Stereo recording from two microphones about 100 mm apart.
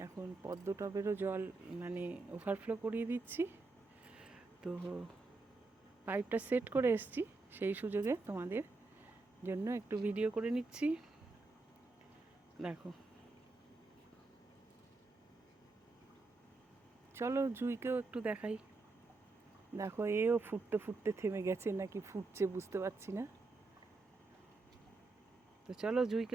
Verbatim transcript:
এখন পদ্ম টবেরও জল মানে ওভারফ্লো করিয়ে দিচ্ছি। তো পাইপটা সেট করে এসেছি, সেই সুযোগে তোমাদের জন্য একটু ভিডিও করে নিচ্ছি। দেখো, চলো জুঁইকেও একটু দেখাই। দেখো, এও ফুটতে ফুটতে থেমে গেছে, নাকি ফুটছে বুঝতে পারছি না। তো চলো জুঁইকে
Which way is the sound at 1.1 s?
20° right (ahead or behind).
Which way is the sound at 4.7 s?
15° right (ahead or behind).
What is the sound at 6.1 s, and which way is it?
A woman's voice, 20° right (ahead or behind).